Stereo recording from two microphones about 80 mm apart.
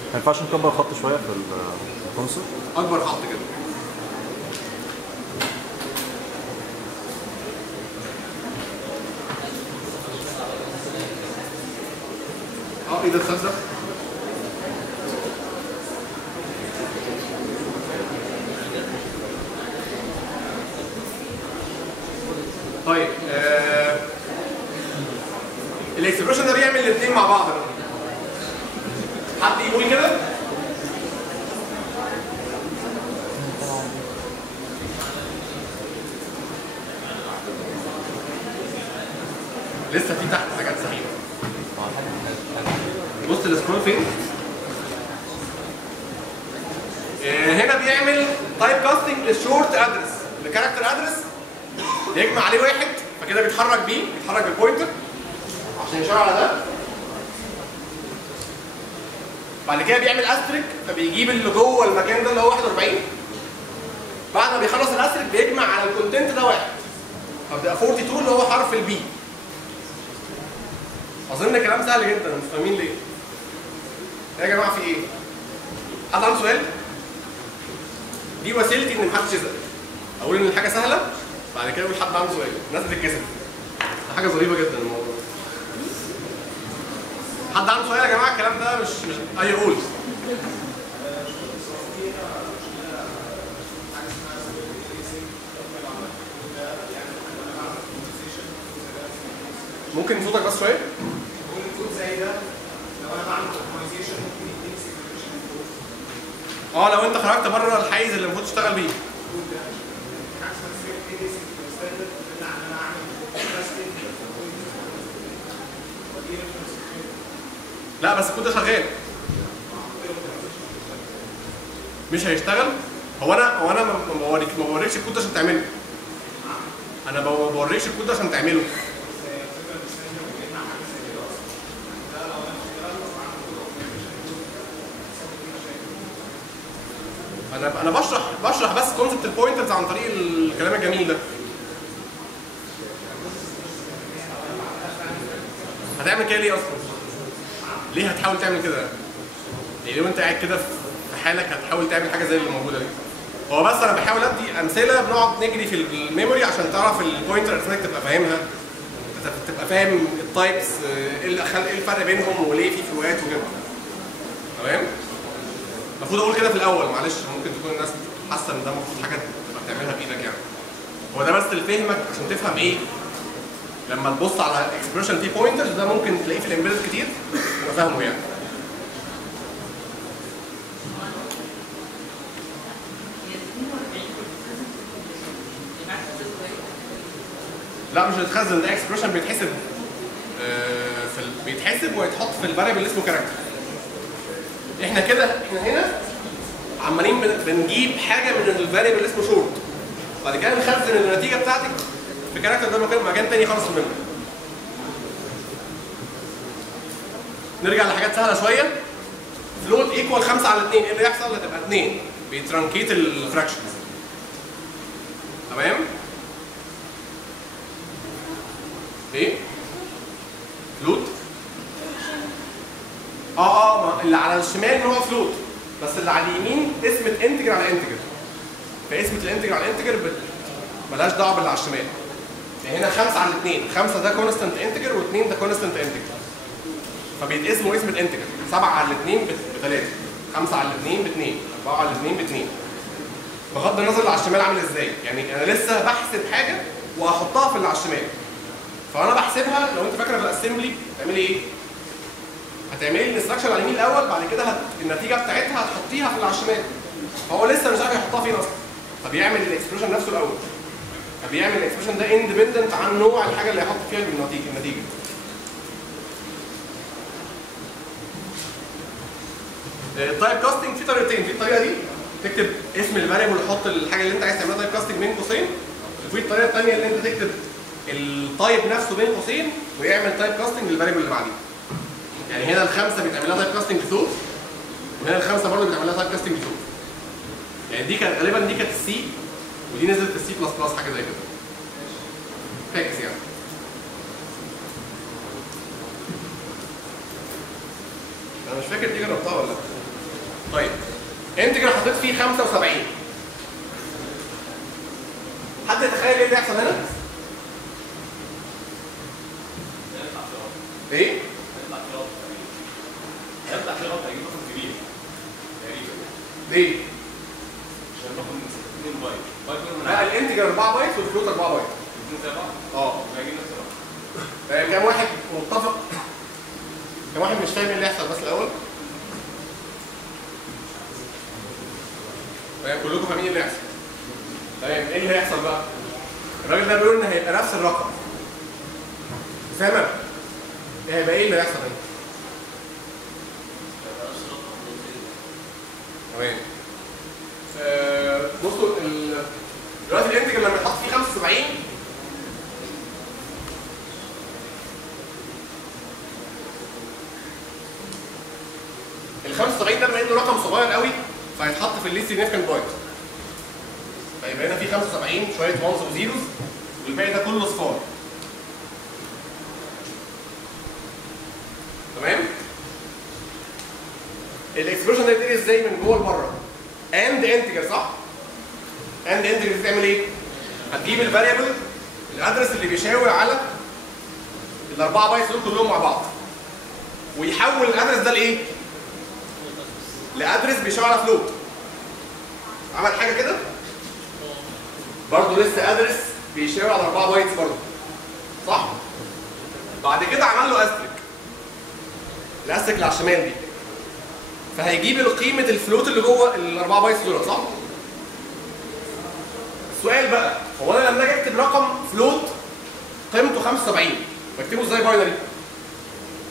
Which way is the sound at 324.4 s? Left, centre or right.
Right.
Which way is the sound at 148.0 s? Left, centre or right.
Centre.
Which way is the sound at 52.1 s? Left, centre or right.
Centre.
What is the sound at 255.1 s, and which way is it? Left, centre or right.
A man's voice, centre.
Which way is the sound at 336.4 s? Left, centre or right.
Right.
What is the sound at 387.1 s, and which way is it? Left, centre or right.
A man's voice, centre.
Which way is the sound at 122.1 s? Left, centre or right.
Centre.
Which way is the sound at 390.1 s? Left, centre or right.
Centre.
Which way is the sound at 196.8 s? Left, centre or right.
Centre.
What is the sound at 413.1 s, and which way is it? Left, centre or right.
A man's voice, centre.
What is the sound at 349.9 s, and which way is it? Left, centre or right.
A man's voice, right.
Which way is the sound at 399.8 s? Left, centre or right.
Centre.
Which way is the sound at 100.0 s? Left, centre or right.
Right.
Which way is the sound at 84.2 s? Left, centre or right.
Centre.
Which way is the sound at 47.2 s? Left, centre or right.
Centre.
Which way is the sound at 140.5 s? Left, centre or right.
Centre.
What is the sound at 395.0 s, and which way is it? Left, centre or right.
Speech, centre.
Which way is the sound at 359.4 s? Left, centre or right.
Centre.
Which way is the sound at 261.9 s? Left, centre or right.
Centre.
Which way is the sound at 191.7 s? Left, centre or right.
Centre.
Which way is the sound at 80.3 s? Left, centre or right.
Centre.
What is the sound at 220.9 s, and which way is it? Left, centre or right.
Speech, centre.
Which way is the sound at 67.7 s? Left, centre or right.
Centre.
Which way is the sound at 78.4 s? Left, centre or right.
Centre.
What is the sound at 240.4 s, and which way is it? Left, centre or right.
A man's voice, centre.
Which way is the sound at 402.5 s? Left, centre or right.
Centre.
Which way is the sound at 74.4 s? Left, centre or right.
Centre.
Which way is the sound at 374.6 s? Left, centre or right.
Centre.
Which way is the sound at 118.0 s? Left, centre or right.
Centre.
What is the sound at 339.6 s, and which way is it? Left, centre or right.
A man's voice, right.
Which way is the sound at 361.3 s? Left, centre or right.
Centre.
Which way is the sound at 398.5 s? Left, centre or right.
Centre.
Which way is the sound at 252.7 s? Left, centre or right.
Centre.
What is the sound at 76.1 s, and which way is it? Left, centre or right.
A man's voice, centre.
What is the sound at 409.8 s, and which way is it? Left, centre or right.
A man's voice, right.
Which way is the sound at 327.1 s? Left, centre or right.
Centre.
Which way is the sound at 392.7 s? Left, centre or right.
Centre.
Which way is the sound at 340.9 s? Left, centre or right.
Right.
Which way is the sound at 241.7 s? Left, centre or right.
Centre.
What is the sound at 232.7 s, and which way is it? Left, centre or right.
A man's voice, centre.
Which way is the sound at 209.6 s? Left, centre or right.
Centre.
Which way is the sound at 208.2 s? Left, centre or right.
Centre.